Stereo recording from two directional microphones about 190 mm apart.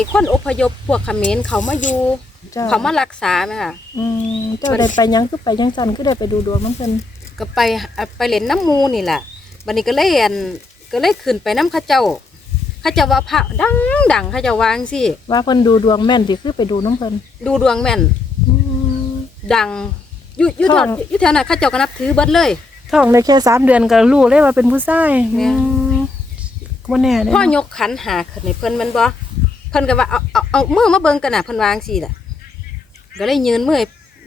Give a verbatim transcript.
คนอพยพพวกเขมรเขามาอยู่เขามารักษาไหมค่ะอืมเจ้าได้ไปยังคือไปยังจันก็ได้ไปดูดวงน้ำเพิ่นก็ไปไปเล่นน้ำมูนี่แหละบัดนี้ก็เลยอันก็เลยขึ้นไปน้ำข้าเจ้าข้าเจ้าว่าพระดังดังข้าเจ้าวางสิว่าเพิ่นดูดวงแม่นสิคือไปดูน้ำเพิ่นดูดวงแม่นดังยุยุทธยุทธน่ะข้าเจ้าก็นับถือเบิดเลยท้องได้แค่สามเดือนก็รู้เลยว่าเป็นผู้ชายว่าแน่เลยพ่อยกขันหาขึ้นในเพิ่นมันบ่เพิ่นก็ว่าเอาเอาเอามือมาเบิ่งกันน่ะเพิ่นวางสิล่ะก็เลยยืนมือ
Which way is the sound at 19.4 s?
5° left (ahead or behind).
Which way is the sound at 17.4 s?
5° left (ahead or behind).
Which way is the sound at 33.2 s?
Centre (ahead or behind).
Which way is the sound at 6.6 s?
35° left (ahead or behind).